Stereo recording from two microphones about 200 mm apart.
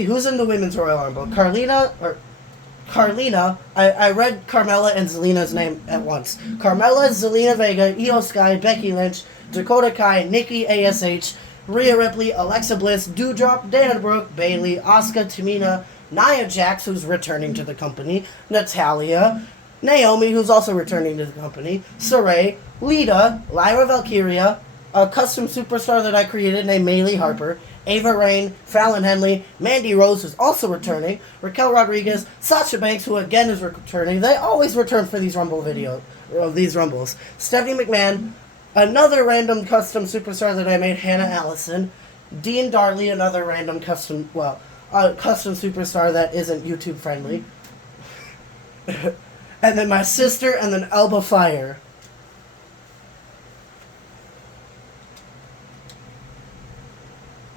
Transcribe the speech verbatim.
Who's in the Women's Royal Rumble? Carlina, or Carlina, I, I read Carmella and Zelina's name at once. Carmella, Zelina Vega, Io Sky, Becky Lynch, Dakota Kai, Nikki A S H, Rhea Ripley, Alexa Bliss, Doudrop, Dana Brooke, Bayley, Asuka, Tamina, Nia Jax, who's returning to the company, Natalya, Naomi, who's also returning to the company, Saray, Lita, Lyra Valkyria, a custom superstar that I created named Maylee Harper, Ava Raine, Fallon Henley, Mandy Rose, who's also returning, Raquel Rodriguez, Sasha Banks, who again is returning. They always return for these Rumble videos, uh, these Rumbles. Stephanie McMahon, another random custom superstar that I made, Hannah Allison, Dean Darley, another random custom, well, uh, custom superstar that isn't YouTube friendly, and then my sister, and then Elba Fire.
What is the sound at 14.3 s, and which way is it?
Speech, 45° left (ahead or behind).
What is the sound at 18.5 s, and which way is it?
Speech, 10° left (ahead or behind).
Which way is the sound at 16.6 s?
30° left (ahead or behind).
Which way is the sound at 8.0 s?
45° left (ahead or behind).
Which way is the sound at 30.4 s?
10° left (ahead or behind).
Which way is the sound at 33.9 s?
20° left (ahead or behind).